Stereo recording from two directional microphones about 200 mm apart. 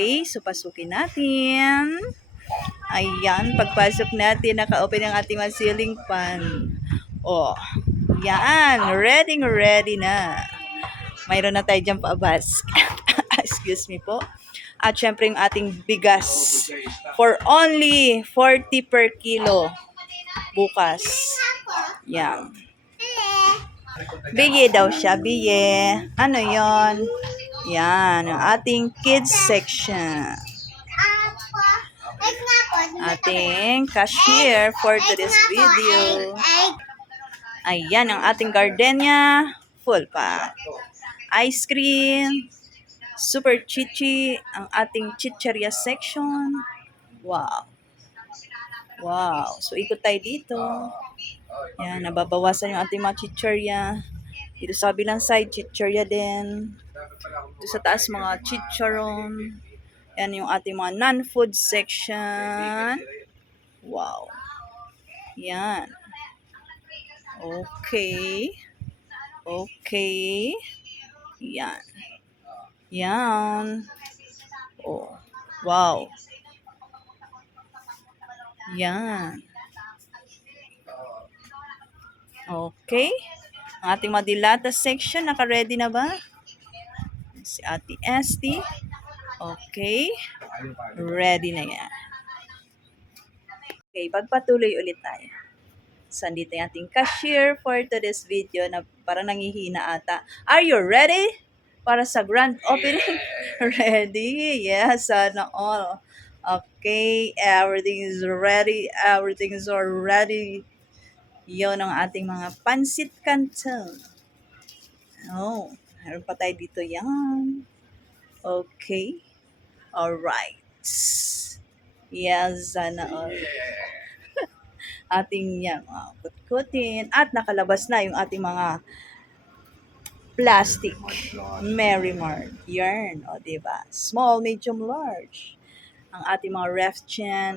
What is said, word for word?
Okay, so pasukin natin. Ayan, pagpasok natin, naka-open ang ating mga ceiling fan. Oh, yan, ready, ready na. Mayroon na tayo dyan paabas. Excuse me po. At syempre yung ating bigas for only forty per kilo bukas. Yan. Biye daw siya, biye. Ano yon? Yan, ang ating kids section. Ating cashier for today's video. Ayan, ang ating gardenia, full pack. Ice cream, super chichi, ang ating chicheria section. Wow. Wow. So, ikot tayo dito. Yan, nababawasan yung ating mga chicheria. Dito sa bilang side, chicheria din. Dito sa taas, mga chicharon. Yan yung ating mga non-food section. Wow. Yan. Okay. Okay. Yan. Yan. Oh. Wow. Yan. Okay. Ang ating mga dilata section, naka-ready na ba? Si Ate Esty. Okay. Ready na yan. Okay, pagpatuloy ulit tayo. So, andito yung ating cashier for today's video na parang nangihina ata. Are you ready? Para sa grand opening? Ready? Yes, sana all. Okay, everything is ready. Everything is already. Yun ang ating mga pansit canton. Oh, meron pa tayo dito yan. Okay. Alright. Yes, sana all. Ating yan, mga kutkutin. At nakalabas na yung ating mga plastic Mary Mart yarn. O, diba? Small, medium, large. Ang ating mga ref chain.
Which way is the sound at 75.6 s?
Centre (ahead or behind).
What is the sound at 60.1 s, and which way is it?
Speech, centre (ahead or behind).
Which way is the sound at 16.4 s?
5° right (ahead or behind).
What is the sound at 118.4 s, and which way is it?
Speech, 10° right (ahead or behind).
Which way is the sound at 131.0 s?
5° right (ahead or behind).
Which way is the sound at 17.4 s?
5° right (ahead or behind).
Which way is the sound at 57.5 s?
5° left (ahead or behind).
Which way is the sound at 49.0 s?
Centre (ahead or behind).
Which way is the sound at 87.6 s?
Centre (ahead or behind).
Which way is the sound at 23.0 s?
35° left (ahead or behind).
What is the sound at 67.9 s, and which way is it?
Speech, 5° left (ahead or behind).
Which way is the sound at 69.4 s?
5° right (ahead or behind).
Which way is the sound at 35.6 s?
45° left (ahead or behind).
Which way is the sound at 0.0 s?
Centre (ahead or behind).